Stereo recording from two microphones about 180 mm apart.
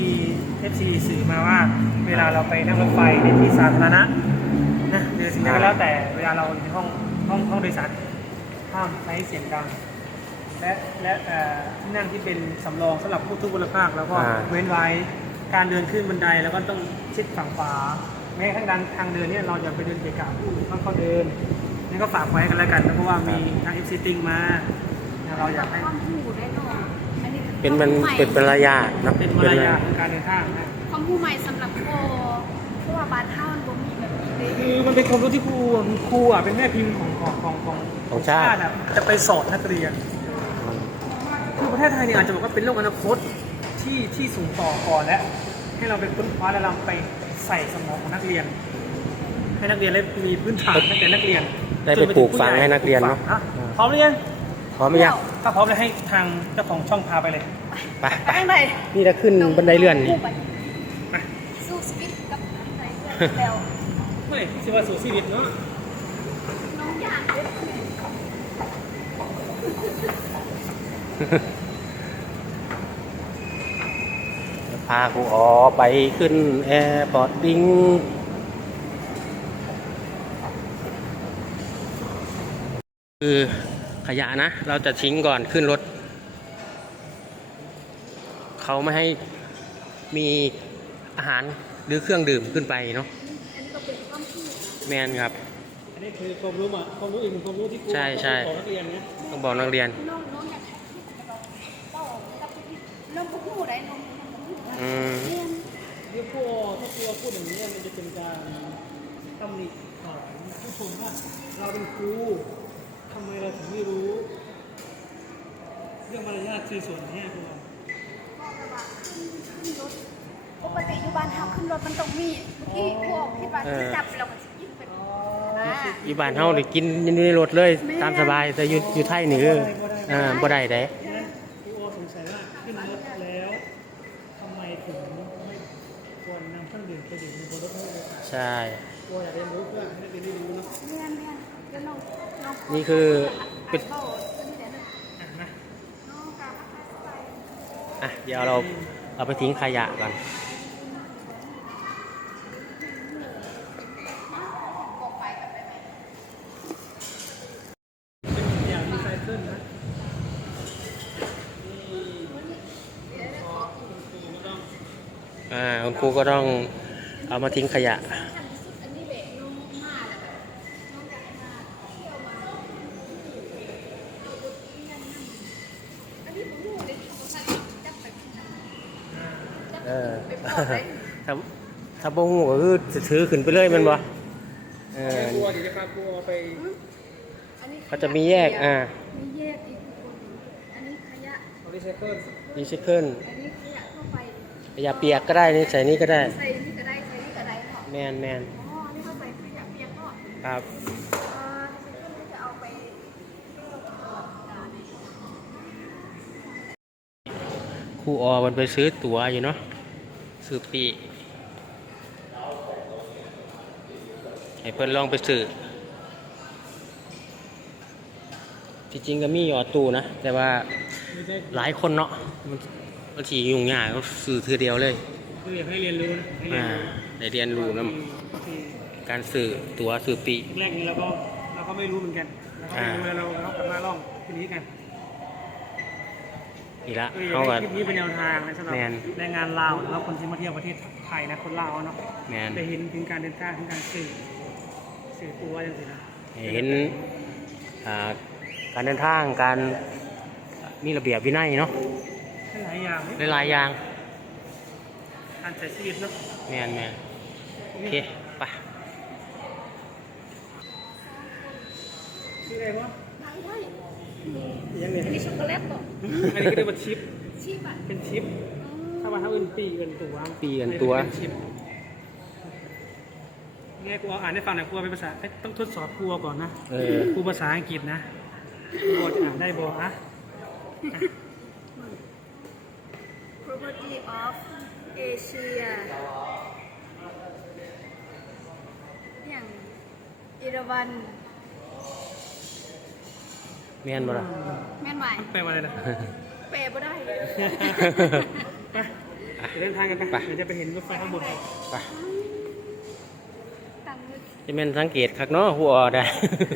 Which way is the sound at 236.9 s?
5° left (ahead or behind).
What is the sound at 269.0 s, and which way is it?
Speech, 20° left (ahead or behind).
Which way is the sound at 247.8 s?
15° right (ahead or behind).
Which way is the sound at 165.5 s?
5° right (ahead or behind).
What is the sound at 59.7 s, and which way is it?
A woman's voice, 5° left (ahead or behind).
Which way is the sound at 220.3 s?
20° right (ahead or behind).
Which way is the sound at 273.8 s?
10° left (ahead or behind).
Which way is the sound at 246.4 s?
Centre (ahead or behind).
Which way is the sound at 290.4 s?
15° right (ahead or behind).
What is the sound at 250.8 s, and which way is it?
A man's voice, 10° right (ahead or behind).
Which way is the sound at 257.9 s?
Centre (ahead or behind).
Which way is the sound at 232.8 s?
15° right (ahead or behind).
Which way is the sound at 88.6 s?
15° right (ahead or behind).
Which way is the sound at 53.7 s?
25° right (ahead or behind).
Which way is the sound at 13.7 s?
15° right (ahead or behind).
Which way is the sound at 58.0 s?
5° right (ahead or behind).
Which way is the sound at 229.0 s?
Centre (ahead or behind).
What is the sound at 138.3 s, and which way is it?
Speech, 5° right (ahead or behind).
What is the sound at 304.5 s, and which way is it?
A man's voice, centre (ahead or behind).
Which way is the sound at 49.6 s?
25° right (ahead or behind).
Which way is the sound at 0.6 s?
15° right (ahead or behind).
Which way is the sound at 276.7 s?
15° right (ahead or behind).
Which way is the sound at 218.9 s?
30° right (ahead or behind).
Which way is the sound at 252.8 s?
5° right (ahead or behind).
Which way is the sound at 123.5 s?
5° right (ahead or behind).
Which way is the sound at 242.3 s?
Centre (ahead or behind).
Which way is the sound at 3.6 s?
20° right (ahead or behind).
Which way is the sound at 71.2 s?
10° right (ahead or behind).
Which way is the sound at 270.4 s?
10° right (ahead or behind).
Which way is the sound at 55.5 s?
40° right (ahead or behind).